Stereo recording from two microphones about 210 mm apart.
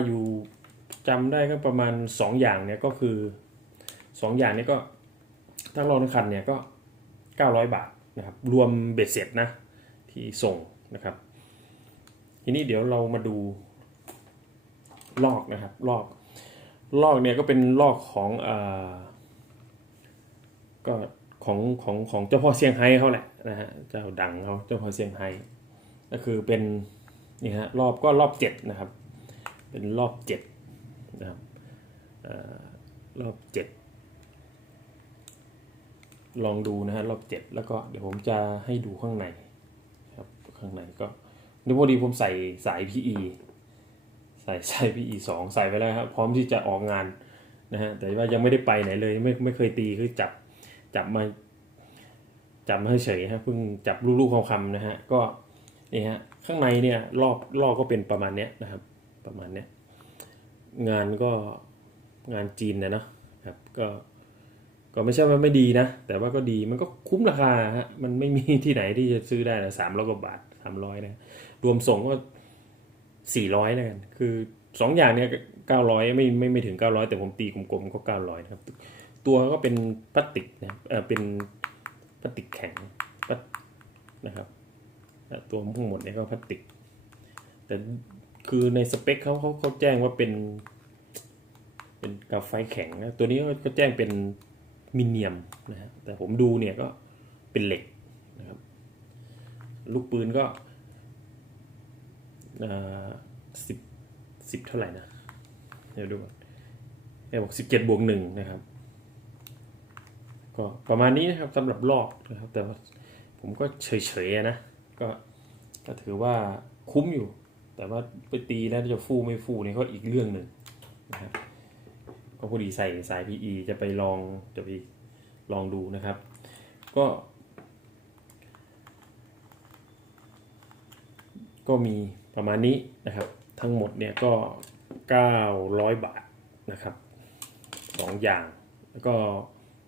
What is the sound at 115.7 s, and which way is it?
Speech, 25° right (ahead or behind).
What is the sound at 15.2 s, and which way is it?
Speech, 30° right (ahead or behind).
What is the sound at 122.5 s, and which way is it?
Speech, 35° right (ahead or behind).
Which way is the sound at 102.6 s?
45° right (ahead or behind).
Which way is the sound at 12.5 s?
40° right (ahead or behind).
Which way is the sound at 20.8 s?
40° right (ahead or behind).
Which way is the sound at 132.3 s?
40° right (ahead or behind).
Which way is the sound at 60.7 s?
40° right (ahead or behind).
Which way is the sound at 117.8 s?
25° right (ahead or behind).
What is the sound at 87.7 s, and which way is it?
Speech, 40° right (ahead or behind).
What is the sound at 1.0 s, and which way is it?
Speech, 45° right (ahead or behind).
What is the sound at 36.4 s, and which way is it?
Speech, 30° right (ahead or behind).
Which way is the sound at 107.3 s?
45° right (ahead or behind).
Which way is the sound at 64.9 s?
40° right (ahead or behind).